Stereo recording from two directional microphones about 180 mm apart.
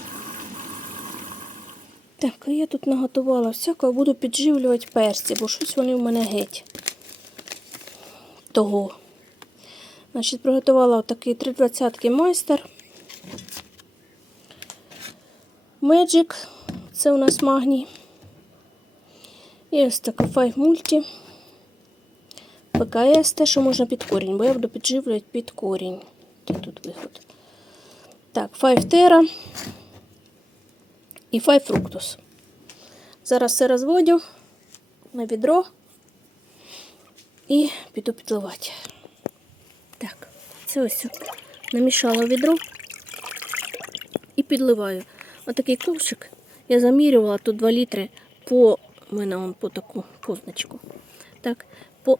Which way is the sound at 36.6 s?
5° right (ahead or behind).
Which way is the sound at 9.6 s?
Centre (ahead or behind).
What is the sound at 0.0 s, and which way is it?
Water, 45° right (ahead or behind).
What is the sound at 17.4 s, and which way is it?
Speech, 5° left (ahead or behind).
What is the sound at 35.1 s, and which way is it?
Speech, centre (ahead or behind).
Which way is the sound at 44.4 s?
10° right (ahead or behind).